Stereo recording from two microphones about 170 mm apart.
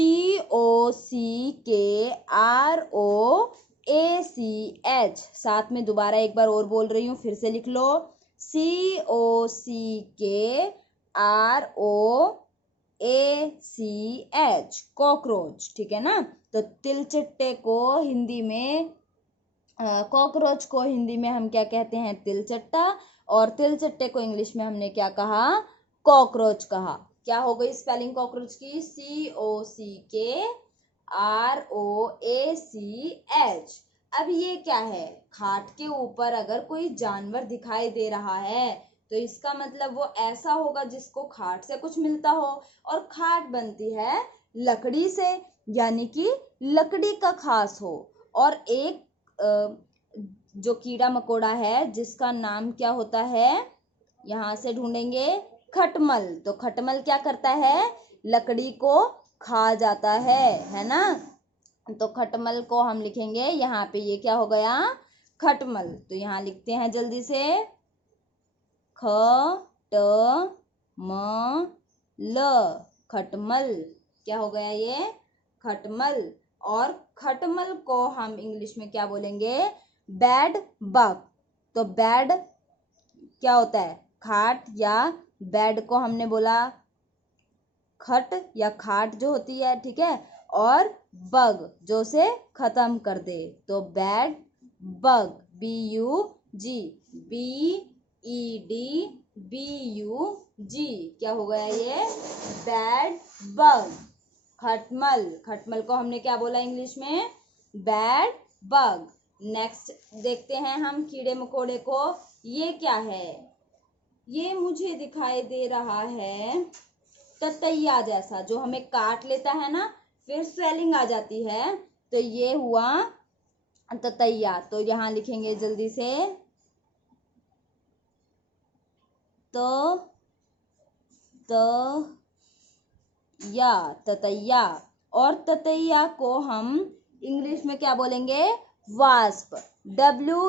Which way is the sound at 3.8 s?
25° left (ahead or behind).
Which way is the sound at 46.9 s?
20° left (ahead or behind).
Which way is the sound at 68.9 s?
30° left (ahead or behind).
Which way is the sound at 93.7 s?
25° left (ahead or behind).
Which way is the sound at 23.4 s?
25° left (ahead or behind).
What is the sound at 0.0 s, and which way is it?
Female singing, 30° left (ahead or behind).